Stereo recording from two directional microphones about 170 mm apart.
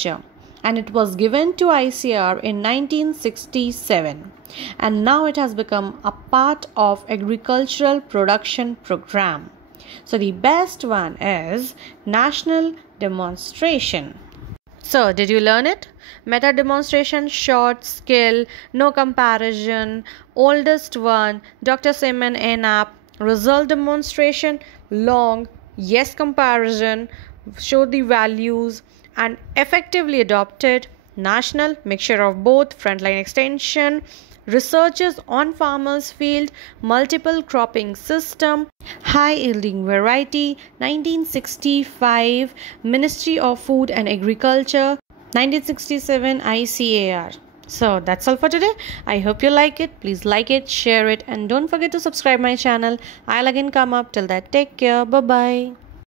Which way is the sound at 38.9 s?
45° right (ahead or behind).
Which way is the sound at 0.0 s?
35° right (ahead or behind).